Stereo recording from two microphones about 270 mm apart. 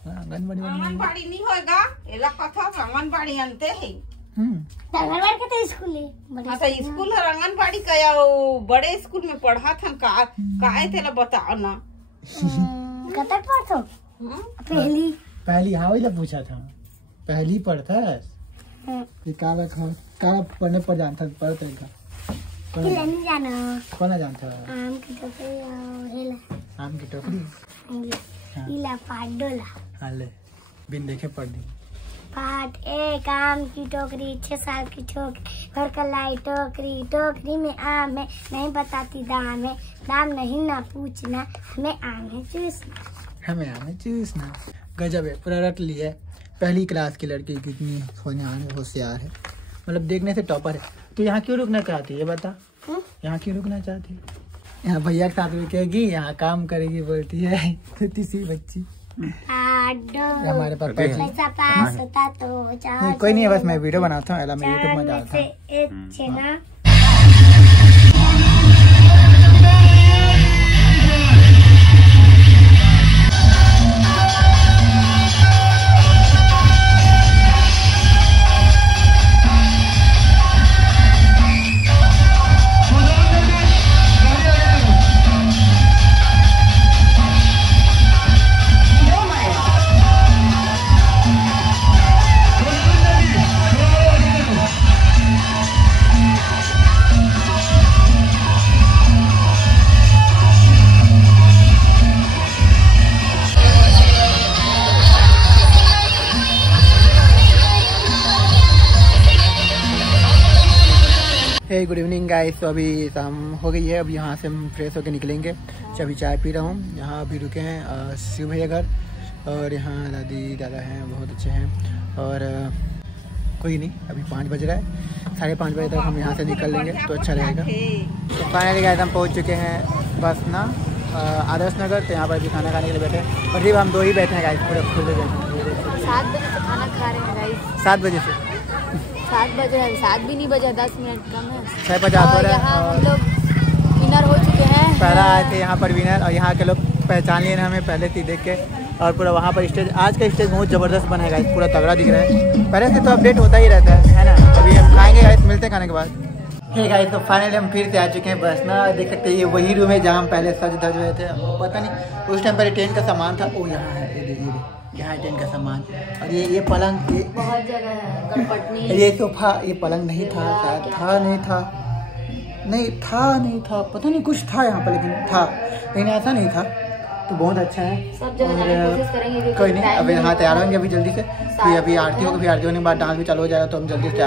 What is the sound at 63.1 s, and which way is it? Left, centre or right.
Speech, centre.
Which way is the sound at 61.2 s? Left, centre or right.
Left.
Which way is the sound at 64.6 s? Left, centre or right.
Left.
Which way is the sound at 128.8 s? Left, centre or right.
Centre.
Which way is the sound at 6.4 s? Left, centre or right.
Left.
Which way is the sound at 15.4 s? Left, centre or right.
Centre.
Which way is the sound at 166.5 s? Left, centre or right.
Centre.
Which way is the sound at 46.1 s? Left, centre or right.
Centre.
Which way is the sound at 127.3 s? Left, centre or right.
Left.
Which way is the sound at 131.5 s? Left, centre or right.
Centre.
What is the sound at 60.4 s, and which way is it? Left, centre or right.
Speech, centre.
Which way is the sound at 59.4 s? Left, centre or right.
Left.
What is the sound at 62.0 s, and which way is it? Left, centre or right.
Child singing, left.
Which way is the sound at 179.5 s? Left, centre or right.
Centre.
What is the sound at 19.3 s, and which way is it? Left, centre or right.
Speech, centre.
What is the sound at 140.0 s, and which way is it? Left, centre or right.
Speech, centre.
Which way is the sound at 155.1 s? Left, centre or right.
Centre.